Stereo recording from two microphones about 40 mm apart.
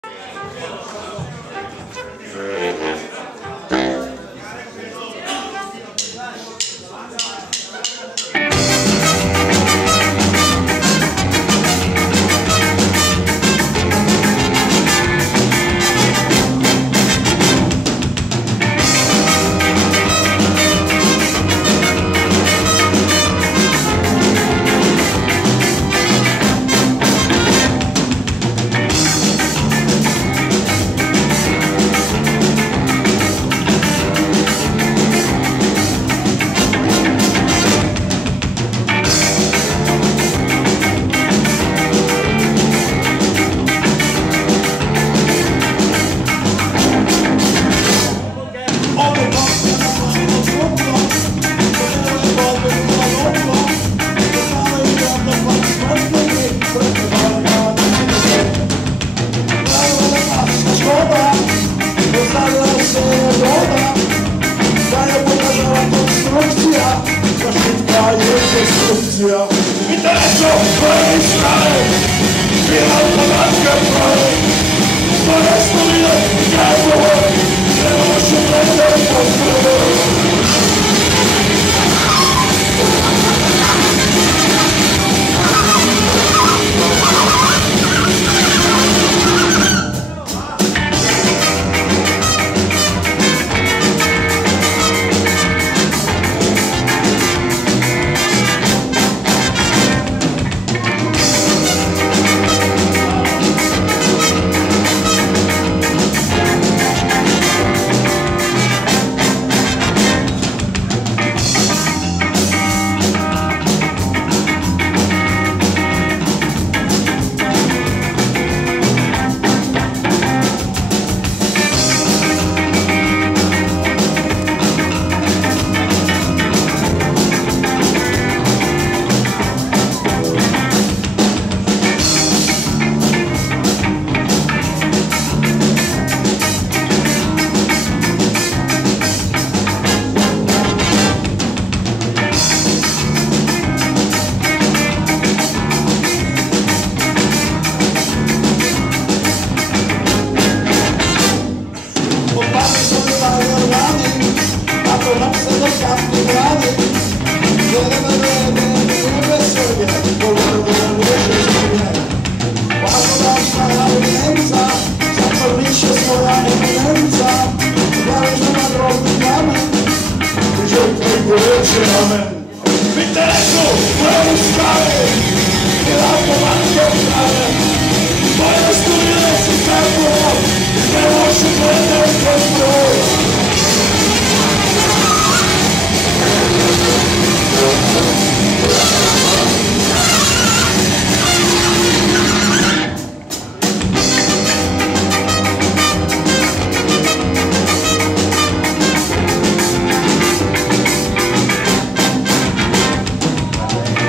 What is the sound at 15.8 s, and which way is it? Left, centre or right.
Music, centre.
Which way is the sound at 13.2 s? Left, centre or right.
Centre.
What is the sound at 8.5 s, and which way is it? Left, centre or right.
Music, centre.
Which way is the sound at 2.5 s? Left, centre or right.
Right.